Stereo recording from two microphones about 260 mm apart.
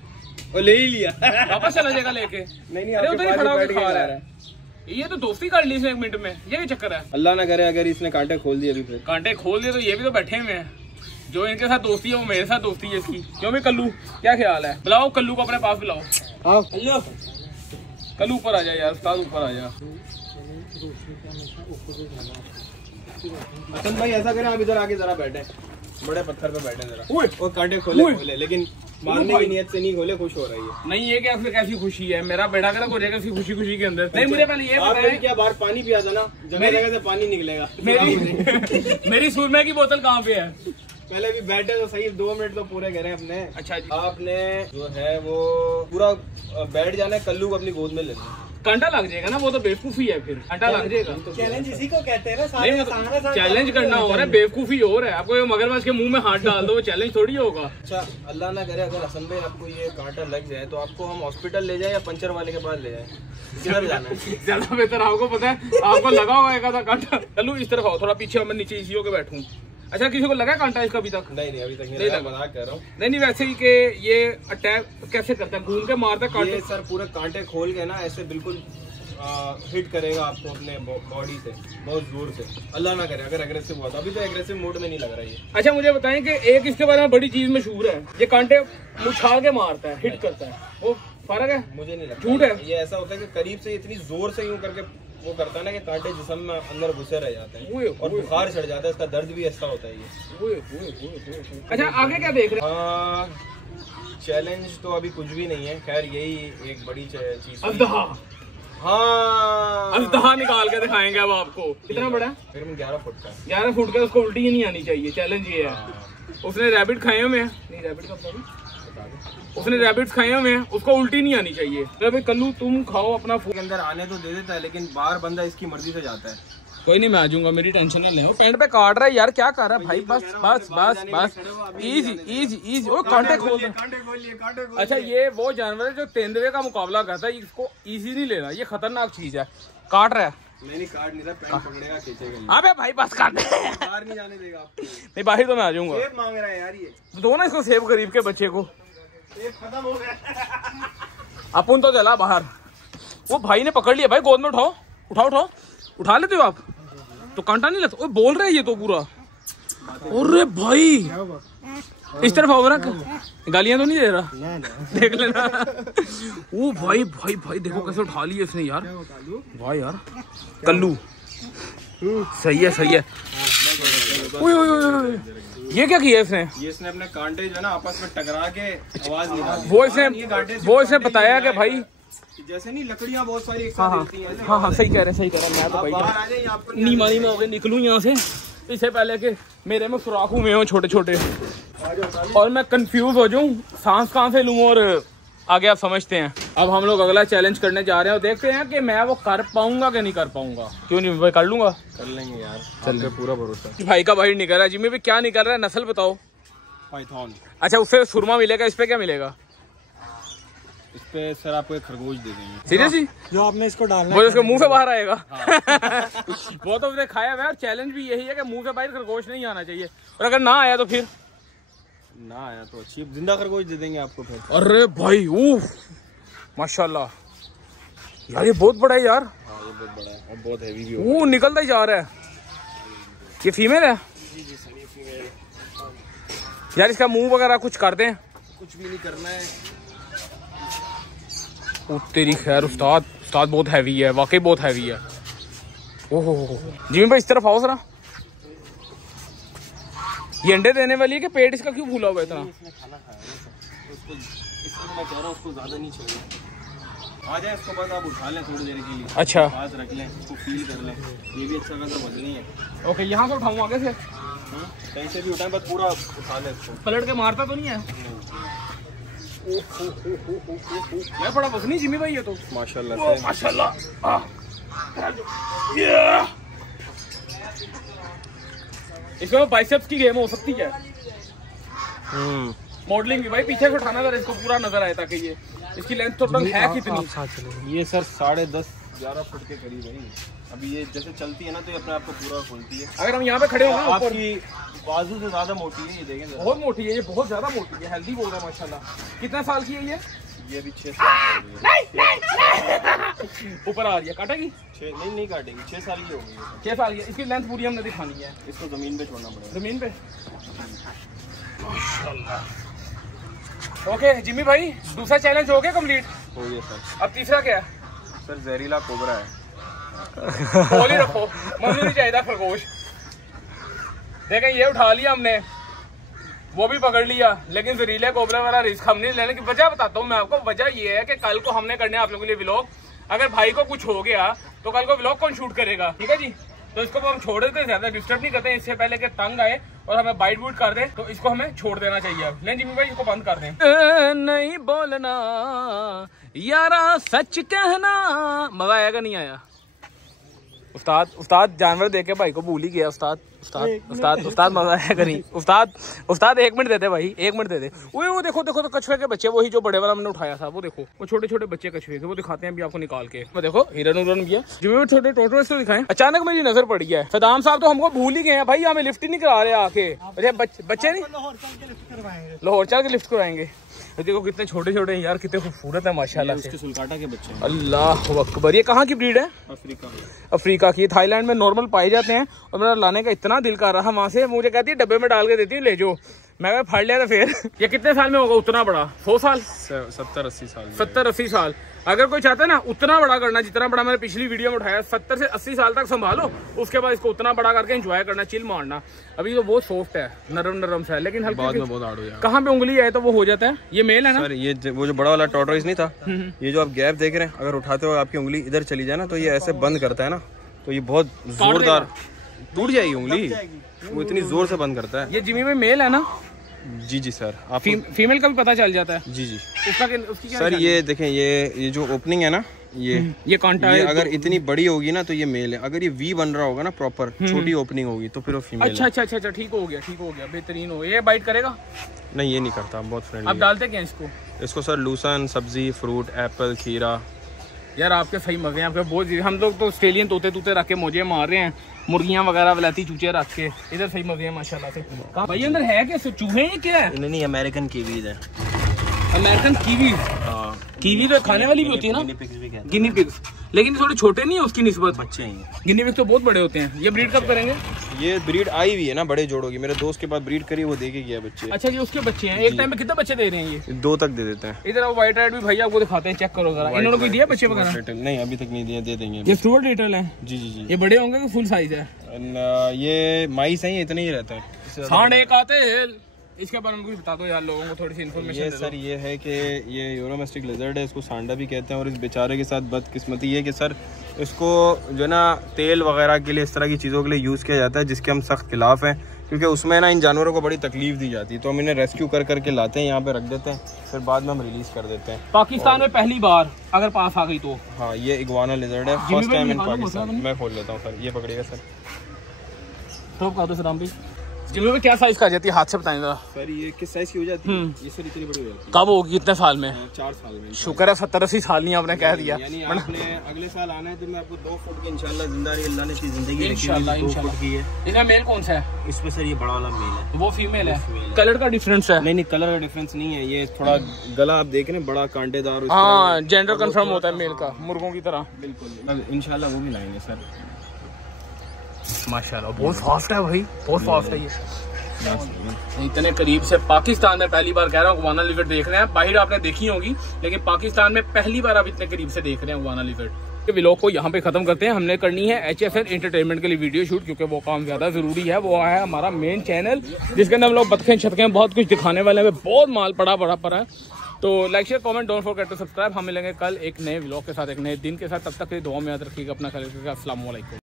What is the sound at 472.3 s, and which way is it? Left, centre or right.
Speech, centre.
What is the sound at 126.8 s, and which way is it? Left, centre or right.
A man's voice, left.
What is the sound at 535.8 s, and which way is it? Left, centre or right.
Speech, right.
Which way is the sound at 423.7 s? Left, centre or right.
Centre.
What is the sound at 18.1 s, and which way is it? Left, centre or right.
Speech, centre.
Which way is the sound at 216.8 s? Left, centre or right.
Centre.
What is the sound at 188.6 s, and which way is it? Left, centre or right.
A man's voice, centre.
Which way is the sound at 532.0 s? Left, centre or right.
Centre.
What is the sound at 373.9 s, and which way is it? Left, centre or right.
A man's voice, centre.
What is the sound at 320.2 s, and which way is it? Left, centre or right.
Speech, centre.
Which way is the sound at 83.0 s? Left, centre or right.
Centre.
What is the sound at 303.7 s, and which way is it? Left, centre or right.
Speech, centre.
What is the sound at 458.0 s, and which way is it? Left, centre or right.
Speech, centre.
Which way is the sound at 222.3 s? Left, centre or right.
Centre.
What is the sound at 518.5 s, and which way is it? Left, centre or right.
Speech, centre.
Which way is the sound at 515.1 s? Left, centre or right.
Centre.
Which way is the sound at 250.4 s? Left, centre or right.
Centre.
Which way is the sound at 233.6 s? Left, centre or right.
Centre.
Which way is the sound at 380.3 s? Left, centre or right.
Centre.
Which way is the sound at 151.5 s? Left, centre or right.
Centre.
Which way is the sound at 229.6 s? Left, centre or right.
Right.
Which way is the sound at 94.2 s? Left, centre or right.
Centre.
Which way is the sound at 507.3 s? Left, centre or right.
Right.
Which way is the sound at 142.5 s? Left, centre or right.
Centre.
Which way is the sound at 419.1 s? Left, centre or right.
Centre.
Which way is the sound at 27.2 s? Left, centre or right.
Centre.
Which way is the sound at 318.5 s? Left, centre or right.
Centre.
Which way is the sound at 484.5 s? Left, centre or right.
Right.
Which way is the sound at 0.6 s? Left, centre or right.
Centre.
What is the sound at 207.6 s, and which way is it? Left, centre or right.
Speech, centre.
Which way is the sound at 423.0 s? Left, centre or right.
Right.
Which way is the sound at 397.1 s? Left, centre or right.
Centre.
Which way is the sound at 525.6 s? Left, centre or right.
Centre.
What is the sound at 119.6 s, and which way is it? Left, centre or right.
Speech, centre.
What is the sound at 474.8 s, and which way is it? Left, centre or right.
A man's voice, right.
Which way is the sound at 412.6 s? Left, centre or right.
Centre.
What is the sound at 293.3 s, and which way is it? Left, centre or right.
A man's voice, centre.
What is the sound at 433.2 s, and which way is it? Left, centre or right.
A man's voice, centre.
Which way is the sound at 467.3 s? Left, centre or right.
Right.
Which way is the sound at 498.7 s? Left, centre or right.
Centre.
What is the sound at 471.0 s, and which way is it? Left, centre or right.
A man's voice, right.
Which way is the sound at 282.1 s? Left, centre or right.
Centre.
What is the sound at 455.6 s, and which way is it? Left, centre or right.
Speech, right.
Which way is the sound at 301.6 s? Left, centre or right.
Centre.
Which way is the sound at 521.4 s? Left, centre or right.
Right.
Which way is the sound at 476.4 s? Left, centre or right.
Right.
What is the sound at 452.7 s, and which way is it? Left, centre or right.
Speech, centre.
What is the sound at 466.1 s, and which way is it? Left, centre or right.
Speech, right.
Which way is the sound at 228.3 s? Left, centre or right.
Centre.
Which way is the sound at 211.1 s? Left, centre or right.
Right.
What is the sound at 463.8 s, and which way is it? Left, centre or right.
Speech, centre.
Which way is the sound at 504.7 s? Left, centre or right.
Right.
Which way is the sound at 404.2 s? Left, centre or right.
Centre.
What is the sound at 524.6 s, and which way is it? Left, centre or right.
Speech, right.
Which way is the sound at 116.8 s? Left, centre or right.
Centre.